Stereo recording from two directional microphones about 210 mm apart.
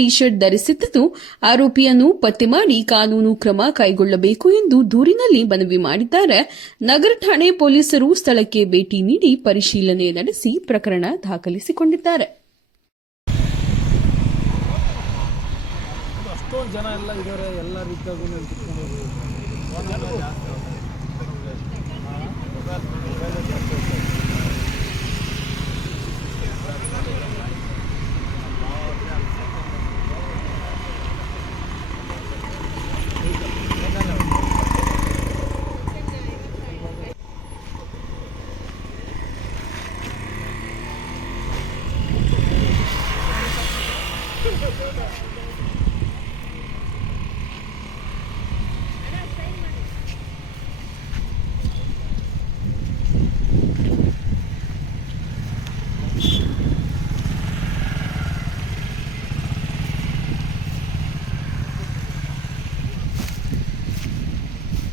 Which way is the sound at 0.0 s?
25° right (ahead or behind).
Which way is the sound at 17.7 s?
Centre (ahead or behind).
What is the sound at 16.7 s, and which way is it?
Speech, 10° left (ahead or behind).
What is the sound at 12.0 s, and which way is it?
Speech, 20° right (ahead or behind).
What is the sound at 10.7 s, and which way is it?
Speech, centre (ahead or behind).